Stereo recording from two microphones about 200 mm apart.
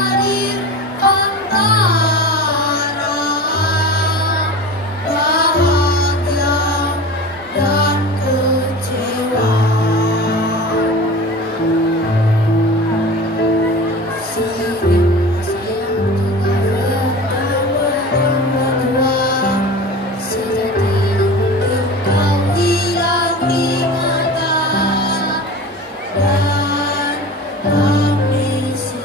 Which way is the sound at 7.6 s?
50° left (ahead or behind).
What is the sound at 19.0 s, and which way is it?
Music, 50° left (ahead or behind).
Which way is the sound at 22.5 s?
50° left (ahead or behind).